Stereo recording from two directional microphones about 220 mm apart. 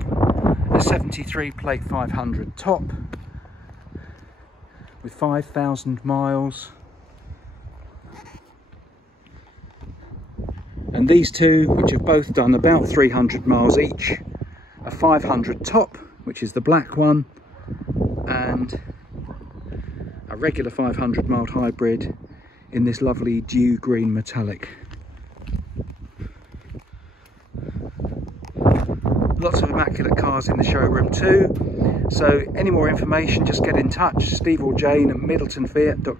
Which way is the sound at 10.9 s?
25° right (ahead or behind).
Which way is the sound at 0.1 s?
20° left (ahead or behind).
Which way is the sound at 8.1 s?
Centre (ahead or behind).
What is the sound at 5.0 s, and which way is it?
Speech, centre (ahead or behind).